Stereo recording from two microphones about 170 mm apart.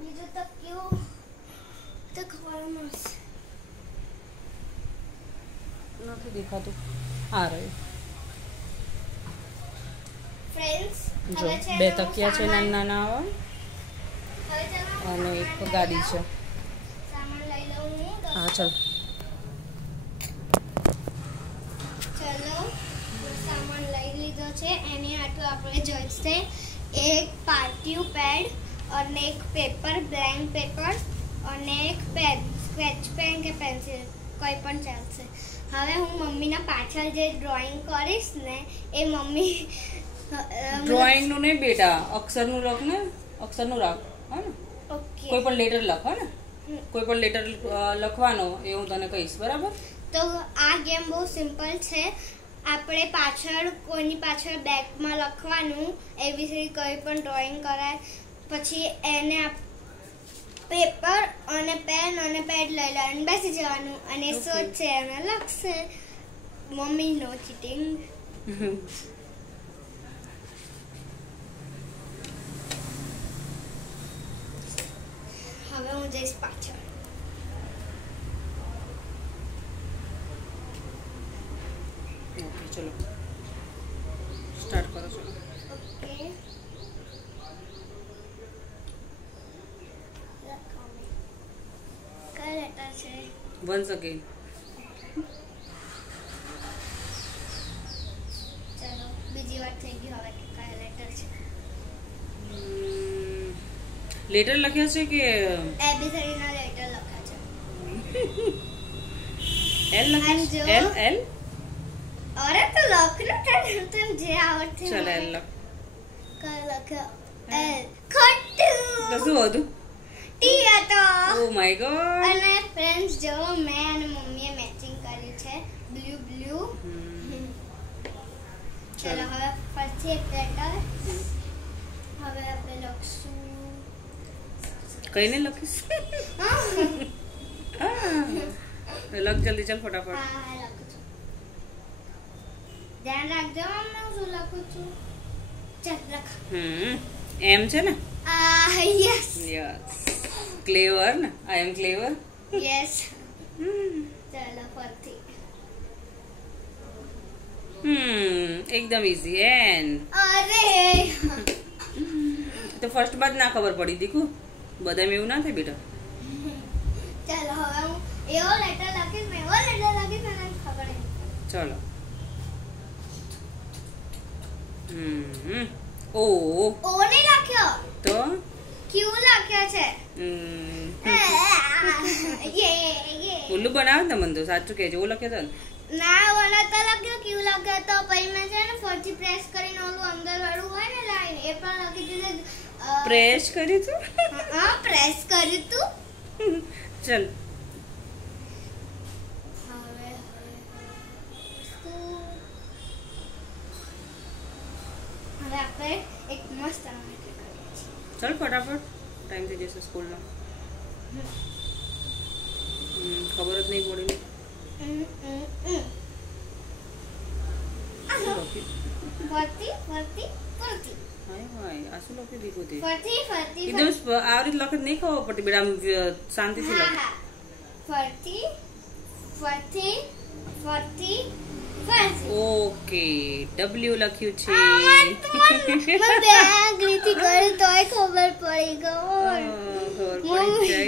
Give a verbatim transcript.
Widzę takiego, такого у нас. ना तो देखा तो आ रहे फ्रेंड्स जो બે તકિયા છે નાના નાના આવા અને એક ગાડી છે સામાન લઈ લઉં હું હા ચલ ચલો સામાન લઈ લીધો છે એની આટલું આપણે જોઈશે એક પાર્ટી પેડ અને એક પેપર બ્લેન્ક પેપર અને એક પેન સ્કેચ પેન કે પેન્સિલ કોઈ પણ ચાલશે હવે હું મમ્મીના પાછળ જે ડ્રોઈંગ કરીશ ને એ મમ્મી ડ્રોઈંગ નું નહીં બેટા અક્ષર નું લખ ને અક્ષર નું રાખ હા ને ઓકે કોઈ પણ લેટર લખ હા ને કોઈ પણ લેટર લખવાનો એ હું તને કહીશ બરાબર તો આ ગેમ બહુ સિમ્પલ છે આપણે પાછળ કોઈની પાછળ બેકમાં લખવાનું એબીસી કોઈ પણ ડ્રોઈંગ કરાય પછી એને પેપર અને પેન અને પેડ લઈ લેવાનું બેસી જવાનું અને સોચે અને લખશે મમ્મી નો ચીટિંગ હવે હું જઈશ પાછળ ઓકે ચલો સ્ટાર્ટ કરો ચલો ઓકે Once again. चलो બીજી વાત થઈ ગઈ હવે કયા લેટર છે લેટર લખ્યા છે કે એબીસી ના લેટર લખ્યા છે એલ લખ્યા એલ એલ અરે તો લખનો તને જે આવડે ચલ એલ લખ કયા લખ્યા એલ ખટ્ટુ તો શું હતું ટી હતો ઓ માય ગોડ અને ફ્રેન્ડ્સ જો મેં અને મમ્મીએ મેચિંગ કર્યું છે બ્લુ બ્લુ ચલો હવે પછી લેટર હવે આપણે લખશું કઈને લખીશ લખ જલ્દી ચાલ ફટાફટ હા હા લખું છું ધ્યાન રાખજો હું શું લખું છું ચાલ લખ હમ એમ છે ને આ યસ યસ ક્લેવર ને આઈ એમ ક્લેવર યસ ચલો ફરતી હમ એકદમ ઈઝી એન અરે તો ફર્સ્ટ બાદ ના ખબર પડી દીકુ બધામાં એવું ના થાય બેટા ચલો હવે હું એવો લેટર લખીશ ને એવો લેટર લખીશ ને ખબર નહીં ચલો હમ ઓ ઓ નહીં લખ્યો તો ક્યુ લખ્યો છે હમ યે યે ઉલ્લુ બનાવ ને મન તો સાચું કહેજો ઓ લખ્યો તો ના ઓલા તો લખ્યો ક્યુ લખ્યો તો પછી મેં છે ને ફરીથી પ્રેસ કરીને ઓલું અંદર વાળું હોય ને લાઈન એ પણ લખી દીધું પ્રેસ કર્યું તું હા પ્રેસ કર્યું તું ચલ હવે હવે આપણે એક મસ્ત આર્ટ કરીએ છીએ ચલ ફટાફટ ટાઈમ થઈ જશે સ્કૂલમાં ખબર જ નહીં પડી ફરતી ફરતી ફરતી હાય હાય આ શું લખી દીધું તે ફરતી ફરતી એકદમ આવરી લખત નહીં ખબર પડતી બેટા આમ શાંતિથી લખ ફરતી ફરતી ફરતી ફરતી ઓકે ડબલ્યુ લખ્યું છે મેં બેગ રીતિ કરી તોય ખબર પડી ગયો ખબર પડી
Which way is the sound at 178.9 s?
10° right (ahead or behind).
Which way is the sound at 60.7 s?
10° right (ahead or behind).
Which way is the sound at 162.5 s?
10° right (ahead or behind).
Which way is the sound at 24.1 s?
30° right (ahead or behind).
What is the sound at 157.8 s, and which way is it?
A woman's voice, 10° right (ahead or behind).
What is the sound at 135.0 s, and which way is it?
A woman's voice, 10° right (ahead or behind).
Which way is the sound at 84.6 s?
10° right (ahead or behind).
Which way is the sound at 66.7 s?
10° right (ahead or behind).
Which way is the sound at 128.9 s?
15° right (ahead or behind).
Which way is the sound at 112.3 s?
10° right (ahead or behind).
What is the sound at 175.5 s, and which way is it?
A woman's voice, 10° right (ahead or behind).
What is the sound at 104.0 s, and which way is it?
Speech, 10° right (ahead or behind).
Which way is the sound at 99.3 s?
15° right (ahead or behind).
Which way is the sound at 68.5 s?
10° right (ahead or behind).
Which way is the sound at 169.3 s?
10° right (ahead or behind).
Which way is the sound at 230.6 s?
10° right (ahead or behind).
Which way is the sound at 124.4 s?
15° right (ahead or behind).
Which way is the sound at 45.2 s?
10° right (ahead or behind).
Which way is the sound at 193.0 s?
10° right (ahead or behind).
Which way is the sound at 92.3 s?
10° right (ahead or behind).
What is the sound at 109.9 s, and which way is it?
A woman's voice, 10° right (ahead or behind).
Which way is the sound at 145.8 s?
10° right (ahead or behind).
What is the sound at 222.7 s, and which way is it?
A child's voice, 10° right (ahead or behind).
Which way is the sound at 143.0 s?
10° right (ahead or behind).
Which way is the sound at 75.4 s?
40° right (ahead or behind).